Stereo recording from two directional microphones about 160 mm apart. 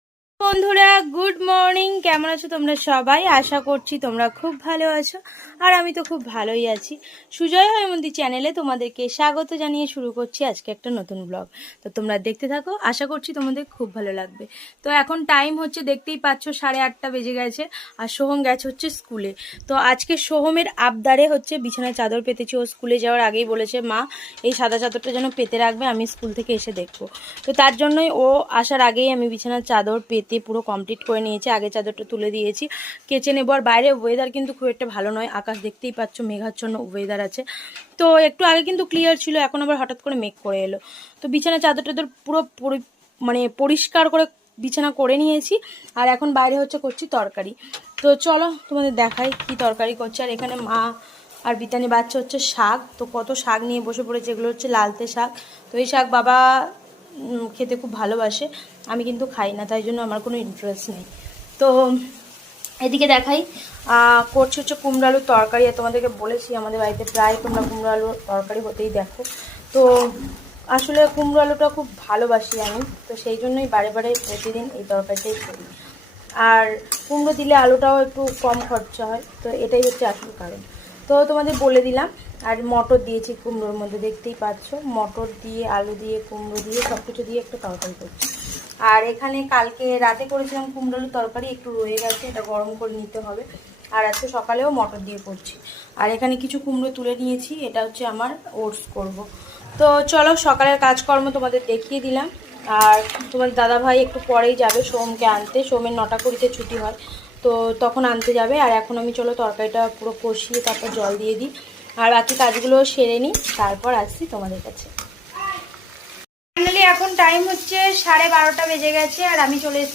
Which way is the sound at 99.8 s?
5° right (ahead or behind).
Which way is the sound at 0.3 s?
10° right (ahead or behind).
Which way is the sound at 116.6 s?
10° right (ahead or behind).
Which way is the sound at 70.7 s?
10° left (ahead or behind).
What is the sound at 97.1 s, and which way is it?
Speech, 5° left (ahead or behind).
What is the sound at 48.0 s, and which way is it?
Speech, 25° right (ahead or behind).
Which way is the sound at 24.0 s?
5° right (ahead or behind).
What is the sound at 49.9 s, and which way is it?
A woman's voice, centre (ahead or behind).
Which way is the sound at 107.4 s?
Centre (ahead or behind).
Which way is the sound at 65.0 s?
10° left (ahead or behind).